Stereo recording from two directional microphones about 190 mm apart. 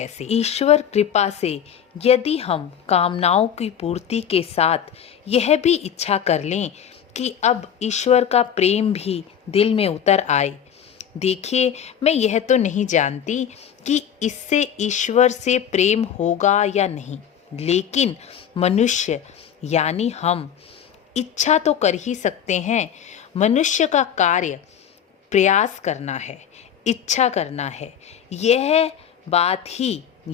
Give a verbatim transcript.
ऐसे ईश्वर कृपा से यदि हम कामनाओं की पूर्ति के साथ यह भी इच्छा कर लें कि अब ईश्वर का प्रेम भी दिल में उतर आए। देखिए, मैं यह तो नहीं जानती कि इससे ईश्वर से प्रेम होगा या नहीं, लेकिन मनुष्य यानी हम इच्छा तो कर ही सकते हैं। मनुष्य का कार्य प्रयास करना है, इच्छा करना है। यह बात ही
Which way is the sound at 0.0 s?
35° left (ahead or behind).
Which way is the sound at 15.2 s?
35° left (ahead or behind).